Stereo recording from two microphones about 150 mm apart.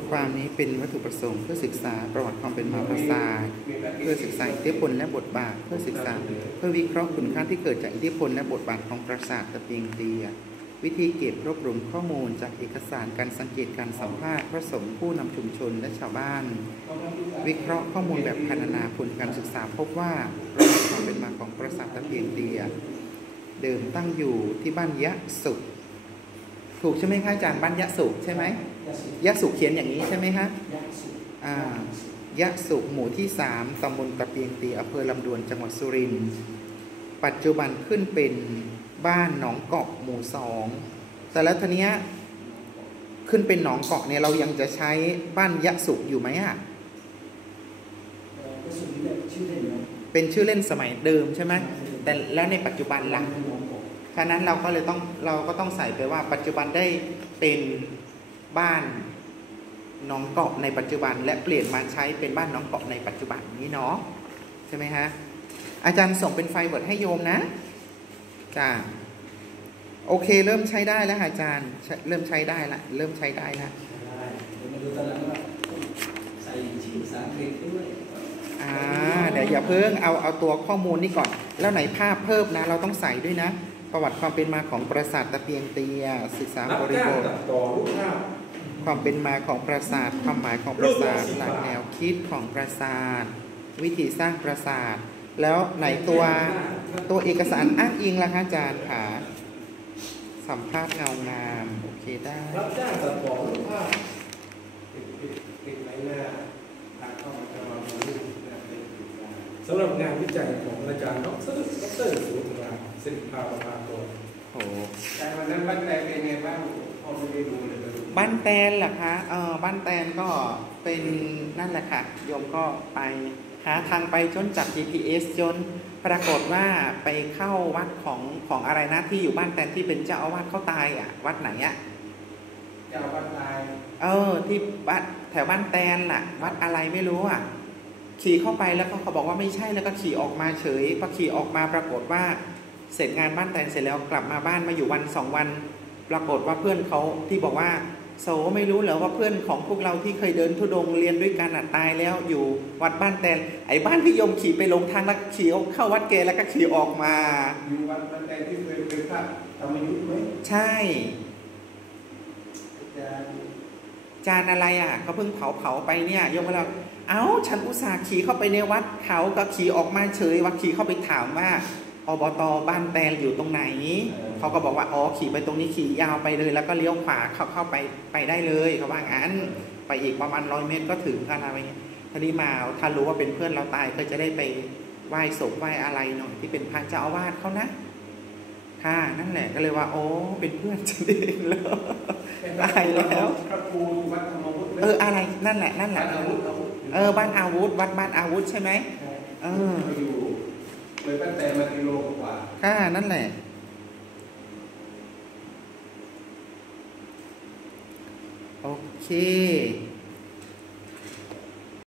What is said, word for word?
ความนี้เป็นวัตถุประสงค์เพื่อศึกษาประวัติความเป็นมาประสาทเพื่อศึกษาอิทธิพลและบทบาทเพื่อศึกษาเพื่อวิเคราะห์คุณค่าที่เกิดจากอิทธิพลและบทบาทของปราสาทตะเปียงเตียวิธีเก็บรวบรวมข้อมูลจากเอกสารการสังเกตการสัมภาษณ์พระสงฆ์ผู้นำชุมชนและชาวบ้านวิเคราะห์ข้อมูลแบบพรรณนาผลการศึกษาพบว่าประวัติความเป็นมาของปราสาทตะเปียงเตียเดิมตั้งอยู่ที่บ้านยะสุถูกใช่ไหมคะอาจารย์บ้านยะสุใช่ไหมยะสุเขียนอย่างนี้ใช่ไหมคะอ่ายะสุหมู่ที่สามตำบลตะเปียงเตียอำเภอลำดวนจังหวัดสุรินทร์ปัจจุบันขึ้นเป็นบ้านหนองเกาะหมู่สองแต่แล้วทีนี้ขึ้นเป็นหนองเกาะเนี่ยเรายังจะใช้บ้านยะสุอยู่ไหมอ่ะเป็นชื่อเล่นสมัยเดิมใช่ไหมแต่แล้วในปัจจุบันล่ะฉะนั้นเราก็เลยต้องเราก็ต้องใส่ไปว่าปัจจุบันได้เป็นบ้านหนองเกาะในปัจจุบันและเปลี่ยนมาใช้เป็นบ้านหนองเกาะในปัจจุบันนี้เนาะใช่ไหมฮะอาจารย์ส่งเป็นไฟล์เวิร์ดให้โยมนะจ้าโอเคเริ่มใช้ได้แล้วอาจารย์เริ่มใช้ได้ละเริ่มใช้ได้ละมาดูตารางว่าใส่ชื่อภาษาอังกฤษด้วยอ่าเดี๋ยวอย่าเพิ่งเอาเอาตัวข้อมูลนี่ก่อนแล้วไหนภาพเพิ่มนะเราต้องใส่ด้วยนะประวัติความเป็นมาของปราสาทตะเปียงเตียศึกษาบริบทความเป็นมาของปราสาทความหมายของปราสาทหลักแนวคิดของปราสาทวิธีสร้างปราสาทแล้วไหนตัวตัวเอกสารอ้างอิงล่ะคะอาจารย์ค่ะสัมภาษณ์เงางามโอเคได้รับจ้างตัดต่อรูปภาพติดในหน้าทางเข้ามาจะมาดูสำหรับงานวิจัยของอาจารย์ดรดรสุธราสิริภาประภากรโอ้แต่วันนั้นบ้านแตนเป็นไงบ้างพอไม่ได้ดูเลยบ้านแตนเหรอคะเออบ้านแตนก็เป็นนั่นแหละค่ะโยมก็ไปหาทางไปจนจับ จี พี เอส จนปรากฏว่าไปเข้าวัดของของอะไรนะที่อยู่บ้านแตนที่เป็นเจ้าอาวาสเขาตายอ่ะวัดไหนอ่ะเจ้าอาวาสตายเออที่บ้านแถวบ้านแตนล่ะวัดอะไรไม่รู้อ่ะขี่เข้าไปแล้วก็เขาบอกว่าไม่ใช่แล้วก็ขี่ออกมาเฉยพอขี่ออกมาปรากฏว่าเสร็จงานบ้านแตนเสร็จแล้วกลับมาบ้านมาอยู่วันสองวันปรากฏว่าเพื่อนเขาที่บอกว่าโสไม่รู้เหรอว่าเพื่อนของพวกเราที่เคยเดินธุดงค์เรียนด้วยกันตายแล้วอยู่วัดบ้านแตนไอ้บ้านที่โยมขี่ไปลงทางแล้วขี่เข้าวัดเกแล้วก็ขี่ออกมาอยู่วัดบ้านแตนที่เคยเป็นพระธรรมยุทธ์ไหมใช่จานอะไรอ่ะเขาเพิ่งเผาเผาไปเนี่ยโยมเราเอ้าฉันอุตส่าห์ขี่เข้าไปในวัดเขาก็ขี่ออกมาเฉยว่าขี่เข้าไปถามว่าอบต.บ้านแตนอยู่ตรงไหนเขาก็บอกว่าอ๋อขี่ไปตรงนี้ขี่ยาวไปเลยแล้วก็เลี้ยวขวาเข้าเข้าไปไปได้เลยเขาว่างั้นไปอีกประมาณร้อยเมตรก็ถึงกันอะไรเงี้ยทีนี้มาถ้ารู้ว่าเป็นเพื่อนเราตายก็จะได้ไปไหว้ศพไหว้อะไรหน่อยที่เป็นพระเจ้าอาวาสเขานะค่ะนั่นแหละก็เลยว่าโอ้เป็นเพื่อนฉันเองแล้วตายแล้วพระครูวัดธรรมวุฒิเอออะไรนั่นแหละนั่นแหละเออบ้านอาวุธวัดบ้านอาวุธใช่ไหมเออเลยตั้งแต่มากิโลกว่าค่ะนั่นแหละโอเค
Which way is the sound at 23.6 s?
20° left (ahead or behind).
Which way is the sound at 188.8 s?
25° left (ahead or behind).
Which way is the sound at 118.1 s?
20° left (ahead or behind).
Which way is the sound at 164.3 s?
25° left (ahead or behind).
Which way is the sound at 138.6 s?
25° left (ahead or behind).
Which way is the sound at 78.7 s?
20° left (ahead or behind).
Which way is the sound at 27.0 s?
25° left (ahead or behind).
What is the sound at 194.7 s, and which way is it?
A man's voice, 20° left (ahead or behind).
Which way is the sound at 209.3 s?
25° left (ahead or behind).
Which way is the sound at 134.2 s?
25° left (ahead or behind).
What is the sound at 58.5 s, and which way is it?
A man's voice, 25° left (ahead or behind).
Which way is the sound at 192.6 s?
20° left (ahead or behind).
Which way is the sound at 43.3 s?
20° left (ahead or behind).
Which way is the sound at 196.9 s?
20° left (ahead or behind).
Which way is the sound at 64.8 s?
25° left (ahead or behind).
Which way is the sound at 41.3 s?
20° left (ahead or behind).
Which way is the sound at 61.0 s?
25° left (ahead or behind).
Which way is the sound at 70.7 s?
20° left (ahead or behind).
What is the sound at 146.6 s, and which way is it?
A man's voice, 20° left (ahead or behind).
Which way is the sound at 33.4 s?
20° left (ahead or behind).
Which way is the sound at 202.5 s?
25° left (ahead or behind).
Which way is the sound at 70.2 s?
20° left (ahead or behind).